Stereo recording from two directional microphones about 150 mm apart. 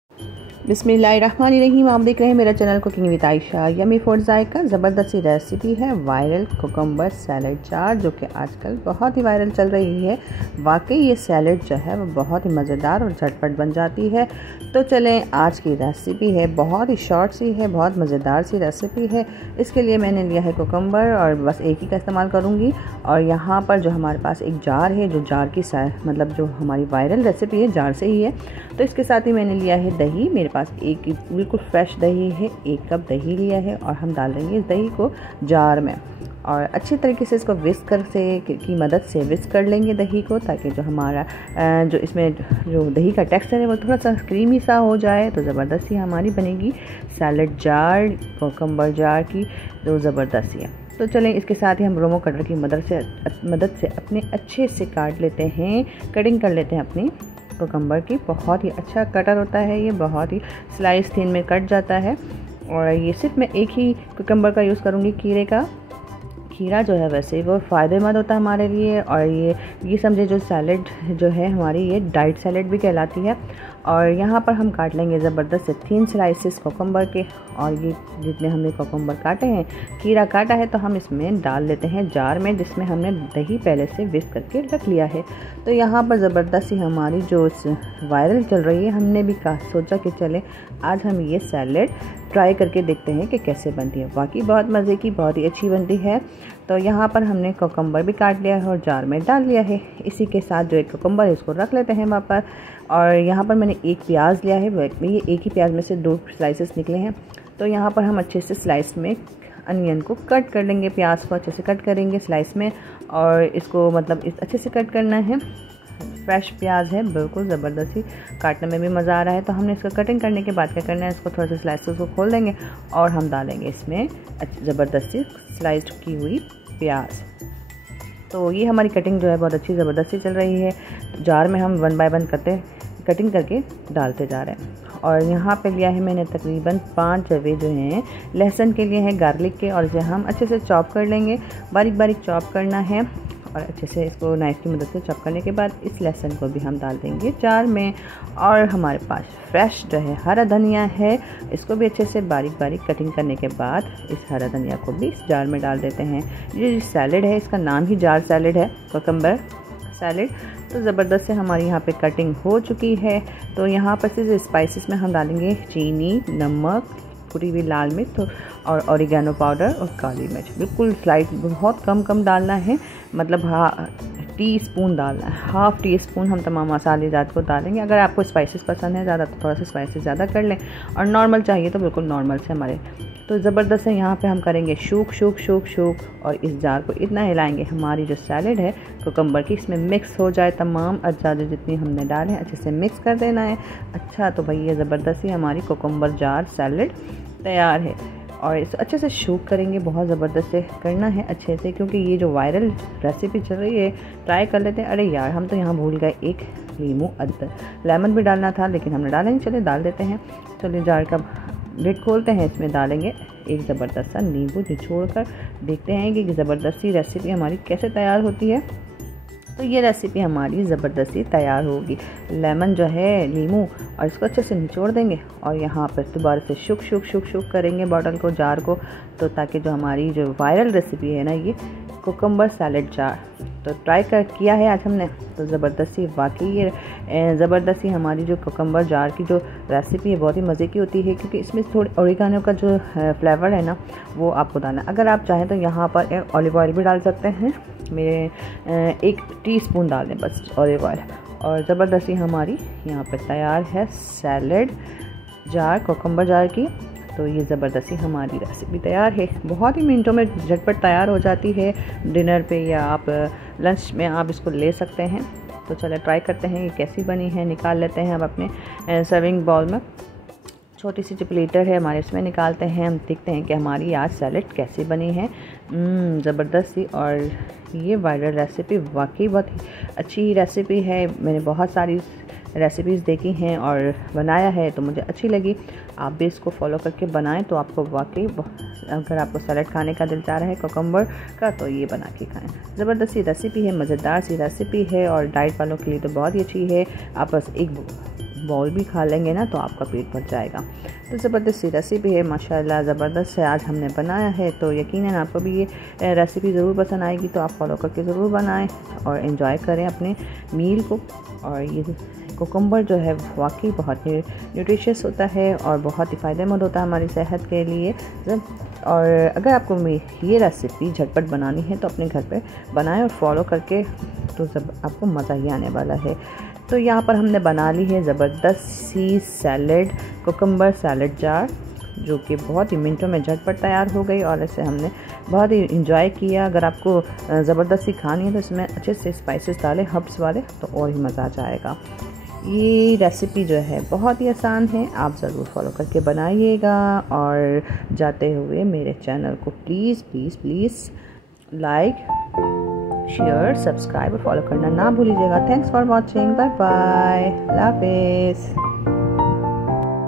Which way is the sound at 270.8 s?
5° right (ahead or behind).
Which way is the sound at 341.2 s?
20° right (ahead or behind).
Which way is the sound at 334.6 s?
Centre (ahead or behind).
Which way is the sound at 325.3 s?
25° right (ahead or behind).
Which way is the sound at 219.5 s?
15° right (ahead or behind).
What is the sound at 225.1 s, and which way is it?
Speech, 10° right (ahead or behind).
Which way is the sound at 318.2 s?
Centre (ahead or behind).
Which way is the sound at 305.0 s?
Centre (ahead or behind).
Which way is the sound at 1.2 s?
45° right (ahead or behind).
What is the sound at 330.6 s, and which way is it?
Speech, 15° right (ahead or behind).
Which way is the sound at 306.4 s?
Centre (ahead or behind).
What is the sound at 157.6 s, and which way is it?
Speech, 5° right (ahead or behind).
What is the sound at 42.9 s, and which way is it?
Speech, 15° right (ahead or behind).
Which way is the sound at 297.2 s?
15° right (ahead or behind).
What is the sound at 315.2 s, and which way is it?
Speech, 20° right (ahead or behind).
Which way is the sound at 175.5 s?
10° right (ahead or behind).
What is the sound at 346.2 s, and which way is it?
Speech, 20° right (ahead or behind).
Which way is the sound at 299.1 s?
20° right (ahead or behind).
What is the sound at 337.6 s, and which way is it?
Speech, 15° right (ahead or behind).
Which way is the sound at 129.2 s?
Centre (ahead or behind).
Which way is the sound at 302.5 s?
10° right (ahead or behind).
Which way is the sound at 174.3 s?
15° right (ahead or behind).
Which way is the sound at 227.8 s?
Centre (ahead or behind).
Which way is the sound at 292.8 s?
10° right (ahead or behind).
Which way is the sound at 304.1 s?
20° right (ahead or behind).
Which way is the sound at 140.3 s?
10° right (ahead or behind).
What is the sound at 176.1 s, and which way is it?
Speech, centre (ahead or behind).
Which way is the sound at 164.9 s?
Centre (ahead or behind).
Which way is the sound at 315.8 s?
Centre (ahead or behind).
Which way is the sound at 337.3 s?
20° right (ahead or behind).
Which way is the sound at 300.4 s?
10° right (ahead or behind).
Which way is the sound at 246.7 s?
10° right (ahead or behind).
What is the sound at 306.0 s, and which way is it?
Speech, 15° right (ahead or behind).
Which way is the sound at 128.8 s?
10° right (ahead or behind).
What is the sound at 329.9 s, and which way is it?
Speech, centre (ahead or behind).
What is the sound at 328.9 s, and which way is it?
Speech, 15° right (ahead or behind).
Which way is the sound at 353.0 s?
10° right (ahead or behind).